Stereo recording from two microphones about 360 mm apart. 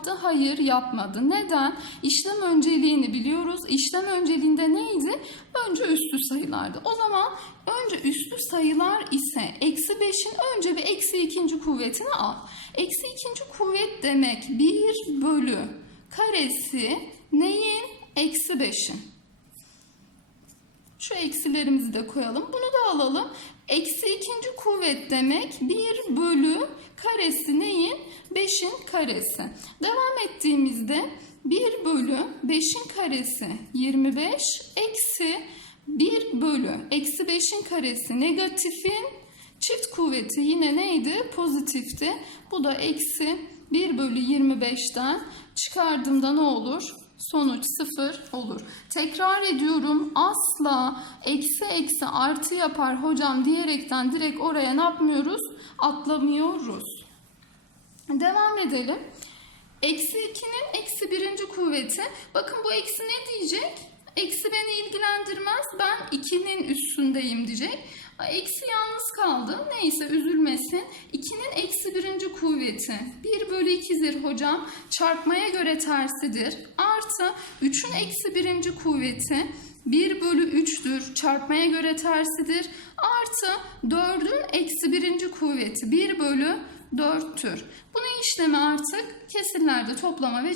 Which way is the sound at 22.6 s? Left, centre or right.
Centre.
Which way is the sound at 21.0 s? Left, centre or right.
Centre.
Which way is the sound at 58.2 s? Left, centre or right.
Centre.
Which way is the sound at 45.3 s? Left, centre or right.
Centre.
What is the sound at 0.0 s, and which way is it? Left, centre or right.
A woman's voice, centre.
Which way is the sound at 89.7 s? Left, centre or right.
Left.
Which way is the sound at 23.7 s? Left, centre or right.
Centre.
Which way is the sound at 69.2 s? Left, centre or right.
Left.